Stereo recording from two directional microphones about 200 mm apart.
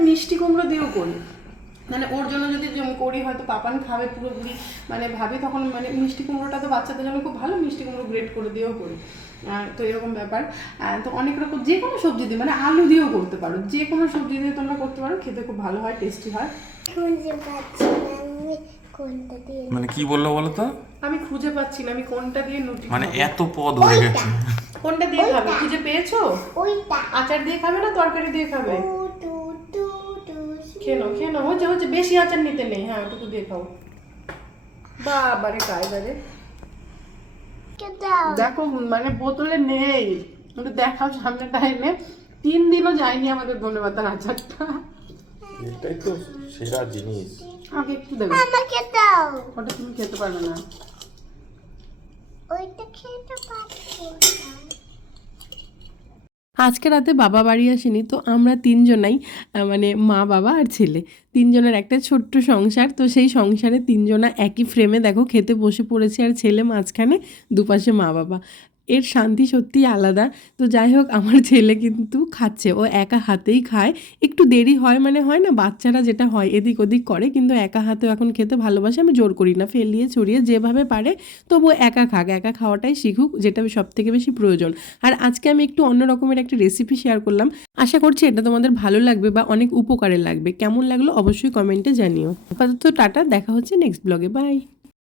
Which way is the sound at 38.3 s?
15° right (ahead or behind).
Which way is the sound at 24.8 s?
30° right (ahead or behind).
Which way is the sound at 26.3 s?
10° right (ahead or behind).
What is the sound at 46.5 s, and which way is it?
Speech, 20° left (ahead or behind).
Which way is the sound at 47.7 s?
15° right (ahead or behind).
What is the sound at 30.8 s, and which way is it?
A woman's voice, 30° right (ahead or behind).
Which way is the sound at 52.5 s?
Centre (ahead or behind).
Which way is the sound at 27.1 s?
30° right (ahead or behind).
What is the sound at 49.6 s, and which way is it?
Speech, 20° right (ahead or behind).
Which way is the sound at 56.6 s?
55° left (ahead or behind).